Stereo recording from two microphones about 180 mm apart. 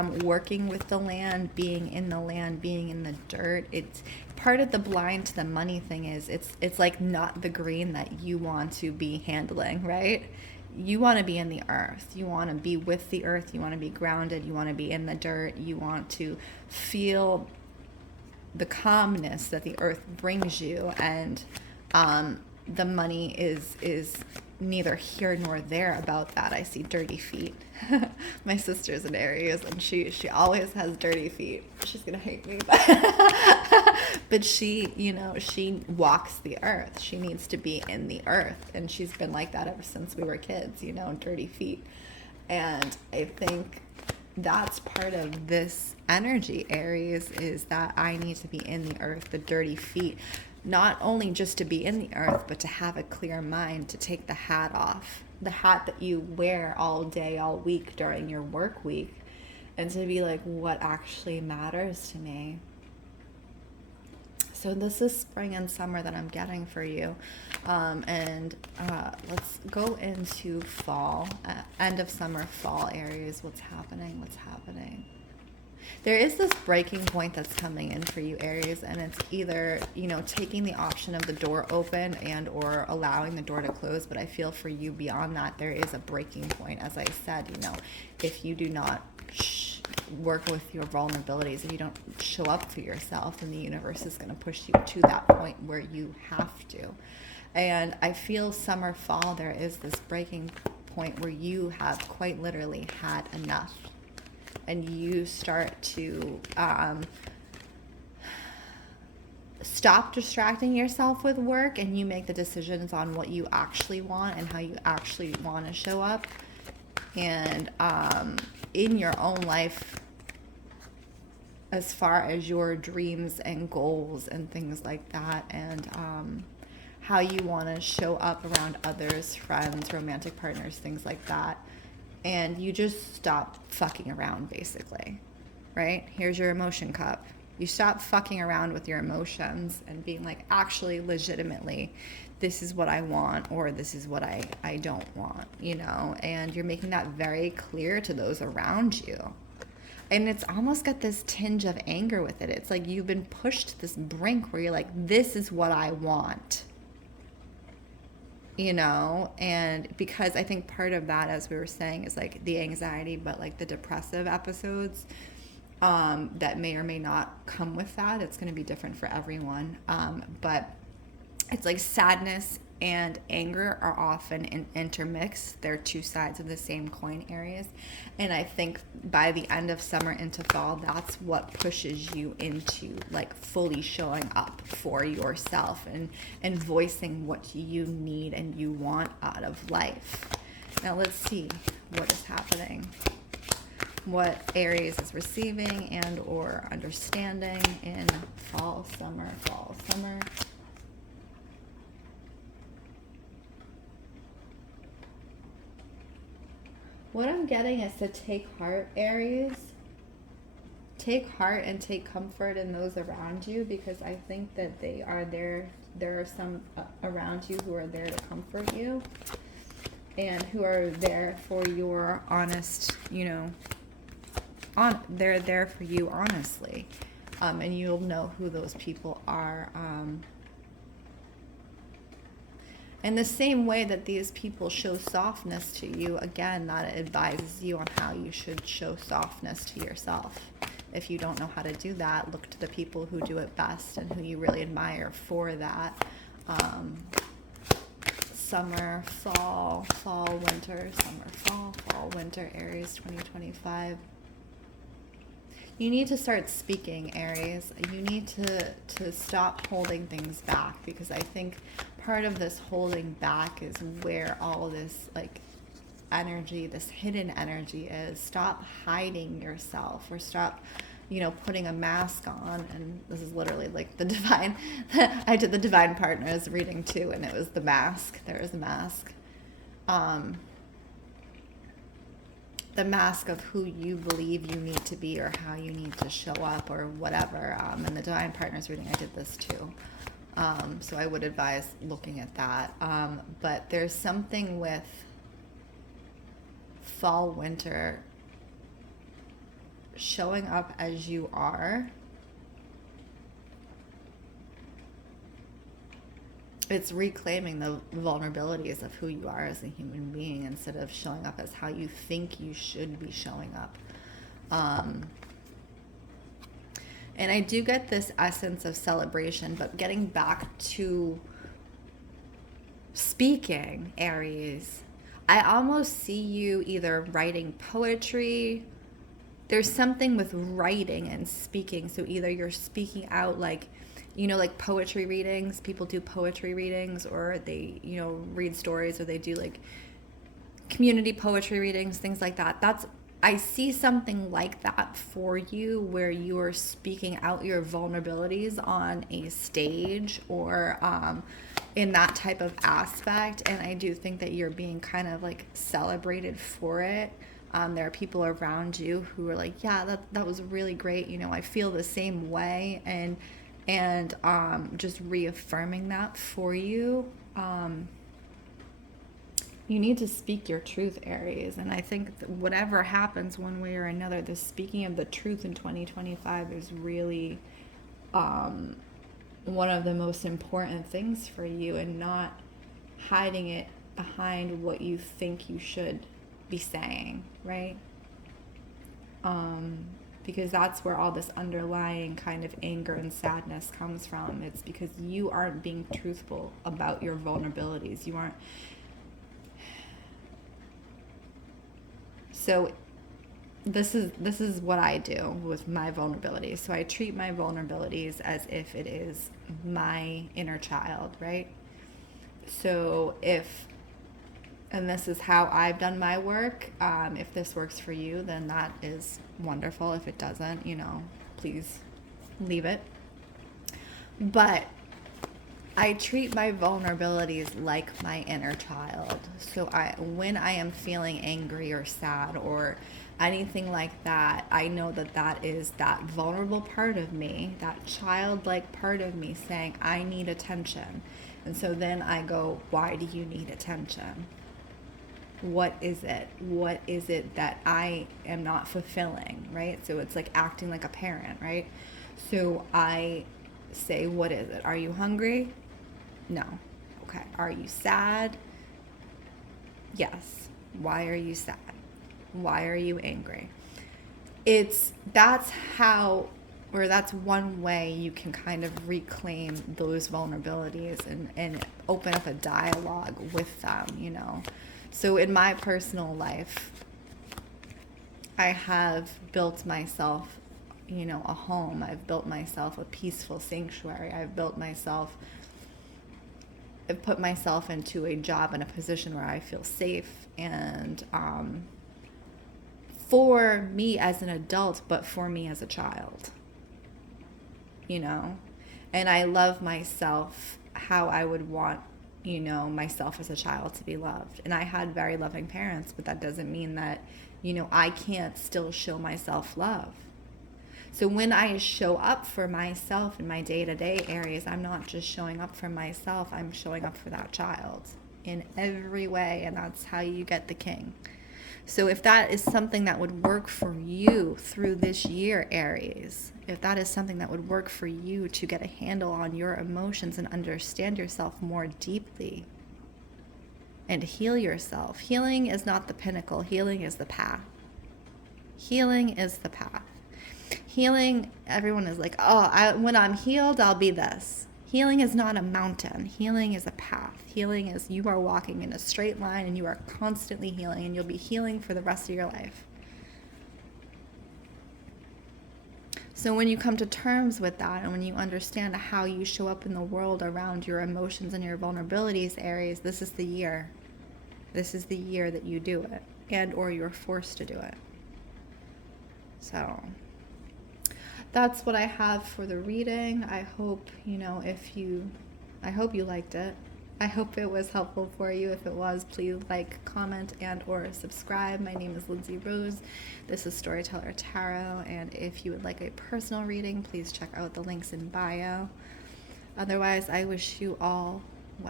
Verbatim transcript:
working with the land, being in the land, being in the dirt. It's part of the blind to the money thing is it's it's like not the green that you want to be handling, right? You want to be in the earth. You want to be with the earth. You want to be grounded. You want to be in the dirt. You want to feel the calmness that the earth brings you, and um, the money is is neither here nor there about that. I see dirty feet. My sister's an Aries, and she she always has dirty feet. She's gonna hate me, but but she, you know, she walks the earth. She needs to be in the earth, and she's been like that ever since we were kids. You know, dirty feet, and I think that's part of this energy, Aries, is that I need to be in the earth, the dirty feet. Not only just to be in the earth, but to have a clear mind, to take the hat off, the hat that you wear all day, all week during your work week, and to be like, what actually matters to me? So this is spring and summer that I'm getting for you. Um, and uh, let's go into fall, uh, end of summer, fall, Aries. What's happening? What's happening? There is this breaking point that's coming in for you, Aries, and it's either, you know, taking the option of the door open and or allowing the door to close. But I feel for you beyond that, there is a breaking point. As I said, you know, if you do not sh- work with your vulnerabilities, if you don't show up for yourself, then the universe is going to push you to that point where you have to. And I feel summer, fall, there is this breaking point where you have quite literally had enough. And you start to um, stop distracting yourself with work, and you make the decisions on what you actually want and how you actually want to show up. And um, in your own life, as far as your dreams and goals and things like that, and um, how you want to show up around others, friends, romantic partners, things like that. And you just stop fucking around, basically, right? Here's your emotion cup. You stop fucking around with your emotions and being like, actually, legitimately, this is what I want, or this is what I, I don't want, you know? And you're making that very clear to those around you. And it's almost got this tinge of anger with it. It's like you've been pushed to this brink where you're like, this is what I want. You know, and because I think part of that, as we were saying, is like the anxiety, but like the depressive episodes um, that may or may not come with that. It's going to be different for everyone. Um, but it's like sadness and anger are often in, intermixed. They're two sides of the same coin, Aries. And I think by the end of summer into fall, that's what pushes you into like fully showing up for yourself and, and voicing what you need and you want out of life. Now let's see what is happening. What Aries is receiving and or understanding in fall, summer, fall, summer. What I'm getting is to take heart, Aries. Take heart and take comfort in those around you, because I think that they are there. There are some around you who are there to comfort you and who are there for your honest, you know, on. They're there for you honestly. Um, and you'll know who those people are. Um, In the same way that these people show softness to you, again, that advises you on how you should show softness to yourself. If you don't know how to do that, look to the people who do it best and who you really admire for that. Um, summer, fall, fall, winter, summer, fall, fall, winter, Aries twenty twenty-five. You need to start speaking, Aries. You need to, to stop holding things back, because I think part of this holding back is where all this like energy, this hidden energy is. Stop hiding yourself, or stop, you know, putting a mask on. And this is literally like the divine, I did the Divine Partners reading too, and it was the mask. There is a mask. Um, the mask of who you believe you need to be, or how you need to show up, or whatever. Um, and the Divine Partners reading, I did this too. Um, so I would advise looking at that. Um, but there's something with fall, winter showing up as you are, it's reclaiming the vulnerabilities of who you are as a human being instead of showing up as how you think you should be showing up. Um, and I do get this essence of celebration, but getting back to speaking, Aries, I almost see you either writing poetry. There's something with writing and speaking. So either you're speaking out like, you know, like poetry readings, people do poetry readings, or they, you know, read stories, or they do like community poetry readings, things like that. That's, I see something like that for you, where you are speaking out your vulnerabilities on a stage or um, in that type of aspect. And I do think that you're being kind of like celebrated for it. Um, there are people around you who are like, yeah, that, that was really great. You know, I feel the same way. And and um, just reaffirming that for you. Um, you need to speak your truth, Aries. And I think that whatever happens one way or another, the speaking of the truth in twenty twenty-five is really um, one of the most important things for you, and not hiding it behind what you think you should be saying, right? Um, because that's where all this underlying kind of anger and sadness comes from. It's because you aren't being truthful about your vulnerabilities. You aren't. So this is this is what I do with my vulnerabilities. So I treat my vulnerabilities as if it is my inner child, right? So if, and this is how I've done my work, um, if this works for you, then that is wonderful. If it doesn't, you know, please leave it. But I treat my vulnerabilities like my inner child. So I, when I am feeling angry or sad or anything like that, I know that that is that vulnerable part of me, that childlike part of me saying, I need attention. And so then I go, why do you need attention? What is it? What is it that I am not fulfilling, right? So it's like acting like a parent, right? So I say, what is it? Are you hungry? No. Okay. Are you sad? Yes. Why are you sad? Why are you angry? It's, that's how, or that's one way you can kind of reclaim those vulnerabilities and, and open up a dialogue with them, you know. So in my personal life, I have built myself, you know, a home. I've built myself a peaceful sanctuary. I've built myself, I've put myself into a job and a position where I feel safe. And um, for me as an adult, but for me as a child, you know. And I love myself how I would want, you know, myself as a child to be loved. And I had very loving parents, but that doesn't mean that, you know, I can't still show myself love. So when I show up for myself in my day-to-day areas, I'm not just showing up for myself, I'm showing up for that child in every way, and that's how you get the king. So if that is something that would work for you through this year, Aries, if that is something that would work for you to get a handle on your emotions and understand yourself more deeply and heal yourself. Healing is not the pinnacle. Healing is the path. Healing is the path. Healing, everyone is like, oh, I, when I'm healed, I'll be this. Healing is not a mountain. Healing is a path. Healing is you are walking in a straight line and you are constantly healing, and you'll be healing for the rest of your life. So when you come to terms with that, and when you understand how you show up in the world around your emotions and your vulnerabilities, Aries, this is the year. This is the year that you do it, and or you're forced to do it. So that's what I have for the reading. I hope, you know, if you, I hope you liked it. I hope it was helpful for you. If it was, please like, comment, and or subscribe. My name is Lindsay Rose. This is Storyteller Tarot. And if you would like a personal reading, please check out the links in bio. Otherwise, I wish you all well.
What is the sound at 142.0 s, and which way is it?
A woman's voice, 50° right (ahead or behind).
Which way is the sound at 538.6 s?
55° right (ahead or behind).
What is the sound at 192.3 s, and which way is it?
A woman's voice, 50° right (ahead or behind).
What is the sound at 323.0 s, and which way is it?
A woman's voice, 50° right (ahead or behind).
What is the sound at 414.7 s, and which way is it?
A woman's voice, 45° right (ahead or behind).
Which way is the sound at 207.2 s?
40° right (ahead or behind).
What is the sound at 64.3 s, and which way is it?
Speech, 40° right (ahead or behind).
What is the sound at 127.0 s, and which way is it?
Speech, 50° right (ahead or behind).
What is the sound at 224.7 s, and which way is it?
Speech, 50° right (ahead or behind).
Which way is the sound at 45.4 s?
55° right (ahead or behind).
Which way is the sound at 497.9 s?
45° right (ahead or behind).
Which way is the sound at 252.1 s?
45° right (ahead or behind).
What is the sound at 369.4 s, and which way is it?
A woman's voice, 45° right (ahead or behind).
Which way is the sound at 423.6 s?
45° right (ahead or behind).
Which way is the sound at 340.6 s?
50° right (ahead or behind).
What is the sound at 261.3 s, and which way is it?
A woman's voice, 45° right (ahead or behind).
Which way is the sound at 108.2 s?
45° right (ahead or behind).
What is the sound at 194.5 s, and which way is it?
A woman's voice, 50° right (ahead or behind).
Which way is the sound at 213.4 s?
45° right (ahead or behind).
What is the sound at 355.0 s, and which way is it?
A woman's voice, 50° right (ahead or behind).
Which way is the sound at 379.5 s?
40° right (ahead or behind).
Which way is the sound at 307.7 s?
45° right (ahead or behind).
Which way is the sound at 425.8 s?
50° right (ahead or behind).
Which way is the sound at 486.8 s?
45° right (ahead or behind).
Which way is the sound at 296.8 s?
45° right (ahead or behind).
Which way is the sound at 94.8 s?
45° right (ahead or behind).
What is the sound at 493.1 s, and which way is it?
A woman's voice, 45° right (ahead or behind).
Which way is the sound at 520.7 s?
55° right (ahead or behind).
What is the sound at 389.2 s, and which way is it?
A woman's voice, 45° right (ahead or behind).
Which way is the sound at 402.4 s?
45° right (ahead or behind).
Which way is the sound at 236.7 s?
50° right (ahead or behind).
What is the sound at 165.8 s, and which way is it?
A woman's voice, 45° right (ahead or behind).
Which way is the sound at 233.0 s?
50° right (ahead or behind).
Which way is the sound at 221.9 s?
45° right (ahead or behind).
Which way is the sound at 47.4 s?
55° right (ahead or behind).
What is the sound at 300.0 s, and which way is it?
Speech, 45° right (ahead or behind).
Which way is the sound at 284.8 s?
50° right (ahead or behind).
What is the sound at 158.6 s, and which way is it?
A woman's voice, 55° right (ahead or behind).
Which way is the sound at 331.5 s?
50° right (ahead or behind).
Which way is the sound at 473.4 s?
50° right (ahead or behind).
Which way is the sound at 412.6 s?
45° right (ahead or behind).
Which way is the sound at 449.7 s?
45° right (ahead or behind).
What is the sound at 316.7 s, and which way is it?
A woman's voice, 50° right (ahead or behind).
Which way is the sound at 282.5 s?
50° right (ahead or behind).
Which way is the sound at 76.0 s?
45° right (ahead or behind).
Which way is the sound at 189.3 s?
50° right (ahead or behind).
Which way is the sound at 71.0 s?
50° right (ahead or behind).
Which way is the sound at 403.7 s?
45° right (ahead or behind).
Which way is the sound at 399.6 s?
45° right (ahead or behind).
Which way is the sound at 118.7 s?
45° right (ahead or behind).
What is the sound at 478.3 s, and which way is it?
A woman's voice, 50° right (ahead or behind).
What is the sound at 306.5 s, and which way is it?
Speech, 45° right (ahead or behind).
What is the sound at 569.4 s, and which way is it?
Speech, 55° right (ahead or behind).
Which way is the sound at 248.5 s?
50° right (ahead or behind).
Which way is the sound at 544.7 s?
55° right (ahead or behind).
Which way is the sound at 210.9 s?
45° right (ahead or behind).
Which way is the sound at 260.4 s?
50° right (ahead or behind).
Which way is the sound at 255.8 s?
45° right (ahead or behind).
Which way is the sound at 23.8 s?
45° right (ahead or behind).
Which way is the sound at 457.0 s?
45° right (ahead or behind).